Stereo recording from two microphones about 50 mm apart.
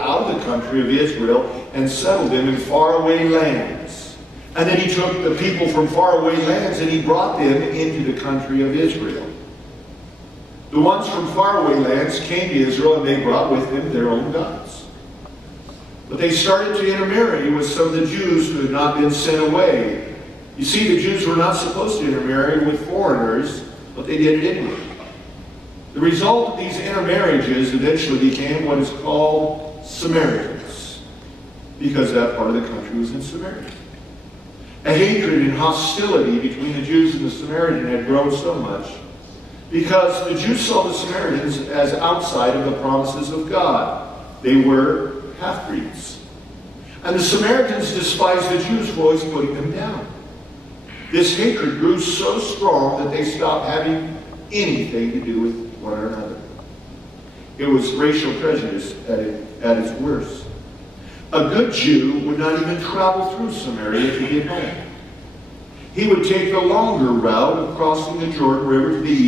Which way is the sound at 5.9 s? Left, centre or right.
Left.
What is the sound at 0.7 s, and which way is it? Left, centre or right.
A man's voice, centre.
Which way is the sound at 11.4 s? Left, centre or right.
Left.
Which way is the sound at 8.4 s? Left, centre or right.
Centre.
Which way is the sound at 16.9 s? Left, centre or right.
Centre.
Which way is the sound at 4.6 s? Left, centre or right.
Left.